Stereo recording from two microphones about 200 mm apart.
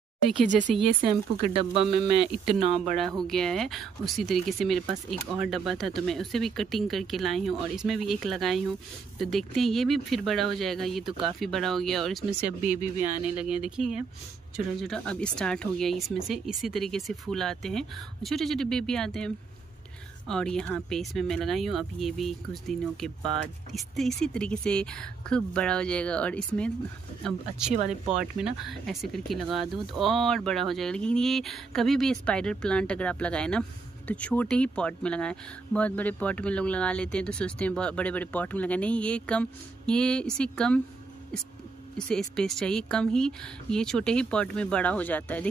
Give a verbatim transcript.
देखिए जैसे ये शैम्पू के डब्बा में मैं इतना बड़ा हो गया है, उसी तरीके से मेरे पास एक और डब्बा था तो मैं उसे भी कटिंग करके लाई हूँ और इसमें भी एक लगाई हूँ। तो देखते हैं ये भी फिर बड़ा हो जाएगा। ये तो काफ़ी बड़ा हो गया और इसमें से अब बेबी भी आने लगे हैं। देखिए ये छोटा छोटा अब स्टार्ट हो गया इसमें से। इसी तरीके से फूल आते हैं और छोटे छोटे बेबी आते हैं। और यहाँ पे इसमें मैं लगाई हूँ। अब ये भी कुछ दिनों के बाद इस इसी तरीके से खूब बड़ा हो जाएगा और इसमें अब अच्छे वाले पॉट में ना ऐसे करके लगा दूँ तो और बड़ा हो जाएगा। लेकिन ये कभी भी स्पाइडर प्लांट अगर आप लगाए ना तो छोटे ही पॉट में लगाएं। बहुत बड़े पॉट में लोग लगा लेते हैं तो सोचते हैं बहुत बड़े बड़े पॉट में लगाएं। नहीं, ये कम ये इसी कम इस, इसे स्पेस चाहिए, कम ही ये छोटे ही पॉट में बड़ा हो जाता है।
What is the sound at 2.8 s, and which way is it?
Speech, centre (ahead or behind).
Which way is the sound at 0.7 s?
25° right (ahead or behind).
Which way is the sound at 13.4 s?
5° right (ahead or behind).